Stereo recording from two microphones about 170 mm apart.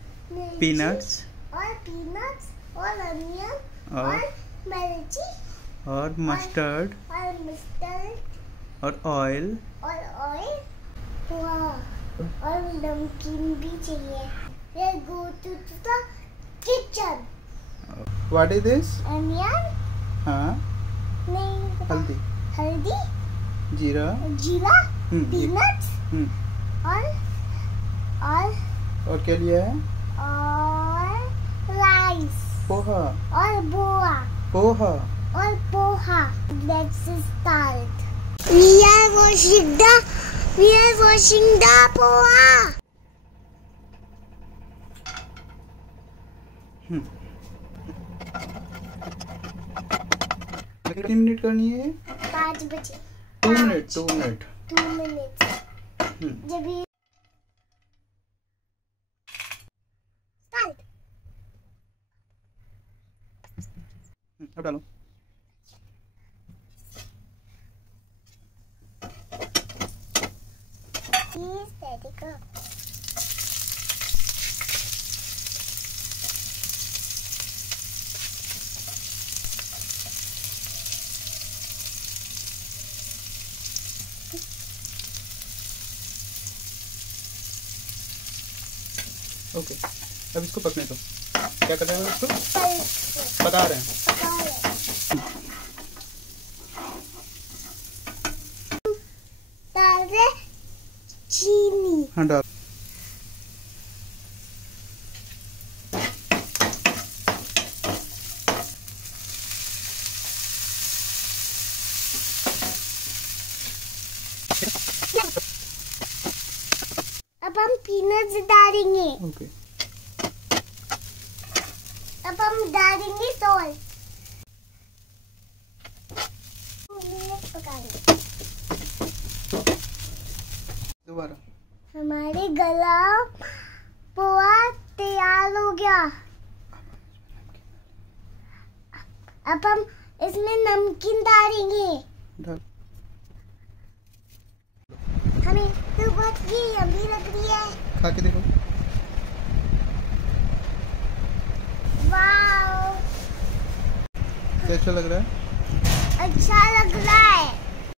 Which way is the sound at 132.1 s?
25° left (ahead or behind).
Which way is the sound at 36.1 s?
25° left (ahead or behind).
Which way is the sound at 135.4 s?
15° left (ahead or behind).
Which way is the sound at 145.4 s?
15° left (ahead or behind).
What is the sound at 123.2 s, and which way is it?
A child's voice, 5° right (ahead or behind).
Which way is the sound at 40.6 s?
65° left (ahead or behind).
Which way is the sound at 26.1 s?
25° right (ahead or behind).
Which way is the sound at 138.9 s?
15° left (ahead or behind).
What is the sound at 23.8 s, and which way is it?
Speech, 20° right (ahead or behind).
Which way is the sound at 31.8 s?
25° left (ahead or behind).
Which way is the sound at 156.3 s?
10° left (ahead or behind).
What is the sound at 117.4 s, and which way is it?
A child's voice, 35° left (ahead or behind).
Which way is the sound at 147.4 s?
15° left (ahead or behind).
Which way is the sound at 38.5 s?
55° left (ahead or behind).